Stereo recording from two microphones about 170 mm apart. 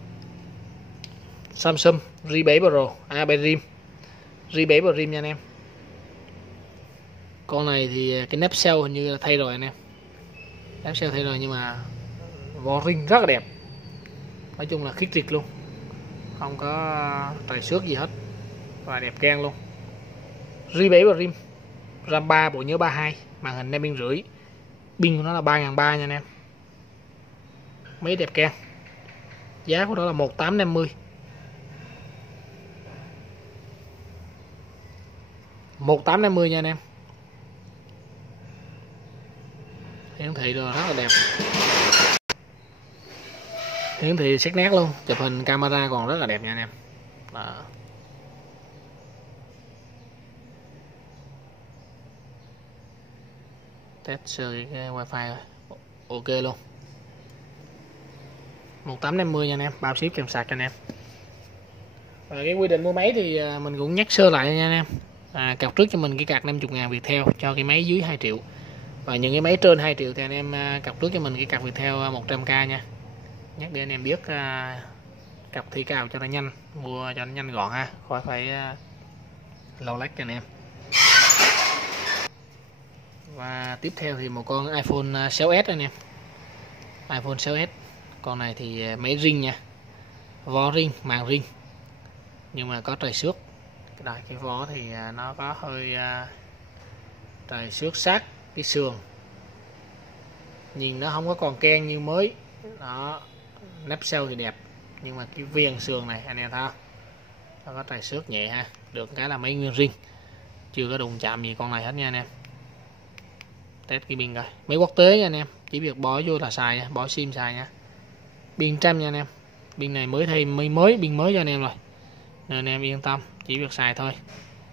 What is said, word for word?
Samsung Z bảy Pro, à bảy rim, Z bảy Pro rim nha anh em. Con này thì cái nắp sau hình như là thay rồi anh em, nắp sau thay rồi nhưng mà vỏ ring rất là đẹp, nói chung là khiết triệt luôn, không có trầy xước gì hết và đẹp gan luôn. Z bảy Pro rim, RAM ba, bộ nhớ ba mươi hai, màn hình năm inch rưỡi, pin của nó là ba nghìn ba trăm nha anh em. Máy đẹp gan, giá của nó là một nghìn tám trăm năm mươi. một nghìn tám trăm năm mươi nha anh em. Hiển thị rồi rất là đẹp, hiển thị sắc nét luôn, chụp hình camera còn rất là đẹp nha anh em. Đó. Test sơ cái wifi rồi, ok luôn. một nghìn tám trăm năm mươi nha anh em, bao ship kèm sạc cho anh em. Và cái quy định mua máy thì mình cũng nhắc sơ lại nha anh em. À, cọc trước cho mình cái card năm mươi ngàn Viettel cho cái máy dưới hai triệu, và những cái máy trên hai triệu thì anh em cọc trước cho mình cái card Viettel một trăm k nha. Nhắc để anh em biết uh, cọc thi cào cho nó nhanh, mua cho nó nhanh gọn ha, khỏi phải uh, lâu lách cho anh em. Và tiếp theo thì một con iPhone sáu S anh em, iPhone sáu S. Con này thì máy ring nha, vỏ ring, màng ring, nhưng mà có trầy xước. Đây, cái vỏ thì nó có hơi uh, trầy xước sát cái sườn, nhìn nó không có còn ken như mới. Đó, nắp sau thì đẹp, nhưng mà cái viền sườn này anh em thấy không, nó có trầy xước nhẹ ha. Được cái là máy nguyên ring, chưa có đụng chạm gì con này hết nha anh em. Test cái pin coi, máy quốc tế nha anh em, chỉ việc bỏ vô là xài nha, bỏ sim xài nha. Pin trăm nha anh em, pin này mới thay mới mới pin mới cho anh em rồi, nên anh em yên tâm, chỉ việc xài thôi.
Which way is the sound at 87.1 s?
30° right (ahead or behind).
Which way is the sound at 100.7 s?
20° right (ahead or behind).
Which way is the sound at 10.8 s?
30° right (ahead or behind).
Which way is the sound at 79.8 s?
5° right (ahead or behind).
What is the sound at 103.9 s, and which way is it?
Speech, 20° right (ahead or behind).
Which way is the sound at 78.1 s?
25° left (ahead or behind).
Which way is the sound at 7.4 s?
25° right (ahead or behind).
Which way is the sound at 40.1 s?
25° right (ahead or behind).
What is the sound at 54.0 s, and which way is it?
Speech, 25° right (ahead or behind).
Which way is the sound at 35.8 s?
20° right (ahead or behind).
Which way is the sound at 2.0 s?
10° left (ahead or behind).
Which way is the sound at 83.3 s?
15° right (ahead or behind).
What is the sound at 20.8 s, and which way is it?
A man's voice, 10° left (ahead or behind).